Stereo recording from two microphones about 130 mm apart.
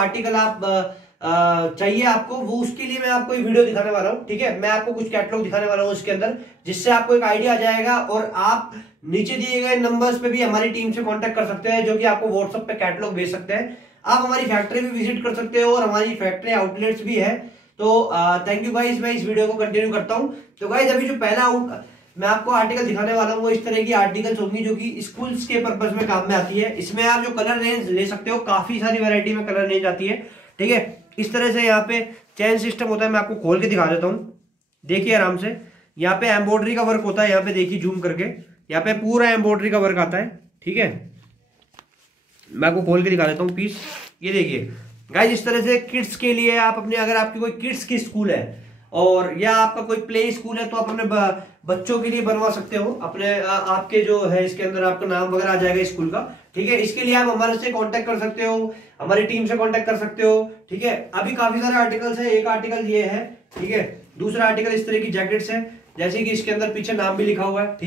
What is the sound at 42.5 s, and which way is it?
A man's voice, 15° right (ahead or behind).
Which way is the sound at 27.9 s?
10° left (ahead or behind).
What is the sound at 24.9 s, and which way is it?
Speech, 15° left (ahead or behind).